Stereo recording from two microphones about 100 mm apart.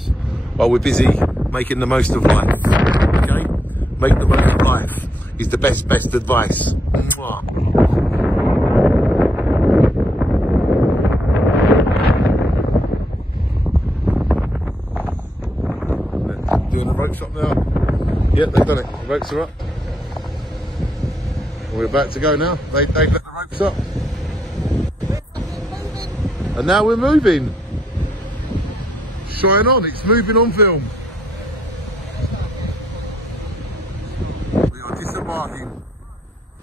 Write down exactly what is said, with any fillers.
while we're busy making the most of life. Okay? Make the most of life is the best, best advice. Mwah. Doing the ropes up now. Yep, they've done it. The ropes are up. We're about to go now. They, they've let the ropes up. And now we're moving. Shine on, it's moving on film. We are disembarking.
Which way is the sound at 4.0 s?
15° left (ahead or behind).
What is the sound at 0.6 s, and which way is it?
Speech, centre (ahead or behind).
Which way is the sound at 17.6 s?
15° right (ahead or behind).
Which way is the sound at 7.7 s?
15° right (ahead or behind).